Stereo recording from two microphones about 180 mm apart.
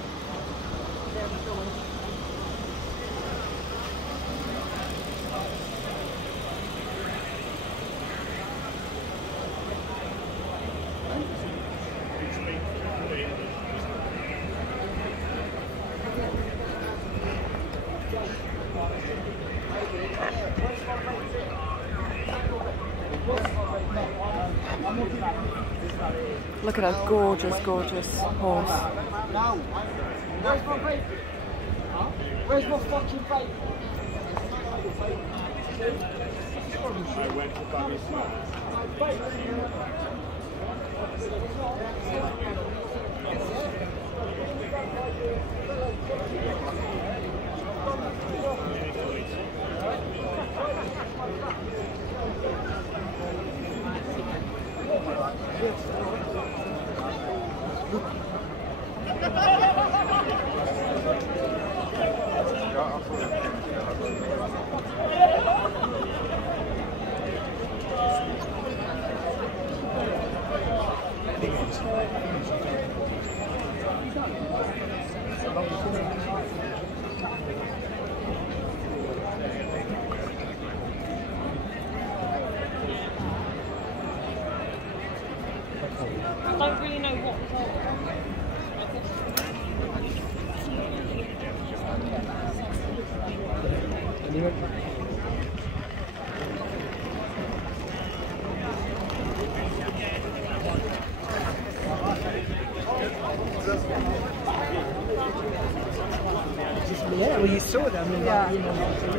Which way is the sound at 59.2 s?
50° left (ahead or behind).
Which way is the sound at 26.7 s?
10° left (ahead or behind).